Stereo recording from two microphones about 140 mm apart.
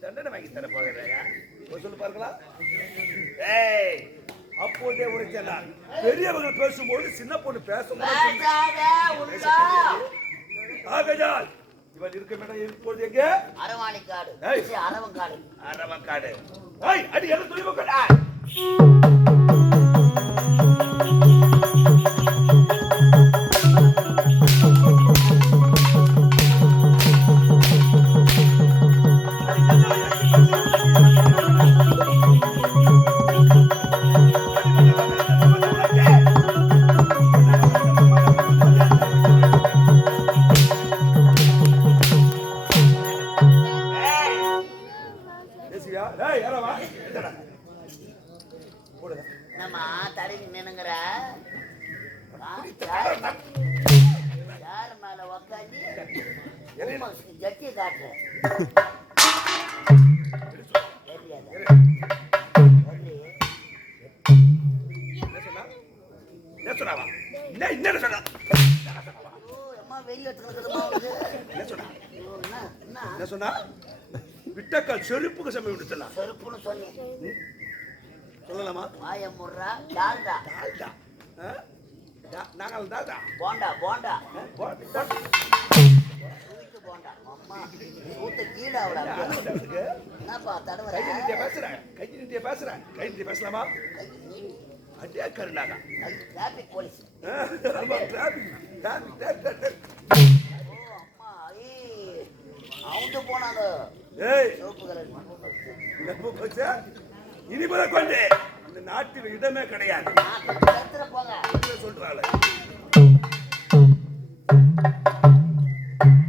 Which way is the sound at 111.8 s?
20° right (ahead or behind).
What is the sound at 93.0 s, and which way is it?
Speech, 5° right (ahead or behind).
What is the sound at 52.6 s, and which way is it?
Speech, 10° right (ahead or behind).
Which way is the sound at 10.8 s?
20° right (ahead or behind).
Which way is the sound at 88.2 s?
20° left (ahead or behind).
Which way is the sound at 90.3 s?
25° left (ahead or behind).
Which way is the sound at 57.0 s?
10° left (ahead or behind).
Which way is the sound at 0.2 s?
10° right (ahead or behind).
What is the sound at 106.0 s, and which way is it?
A man's voice, 15° right (ahead or behind).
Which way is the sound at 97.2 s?
20° right (ahead or behind).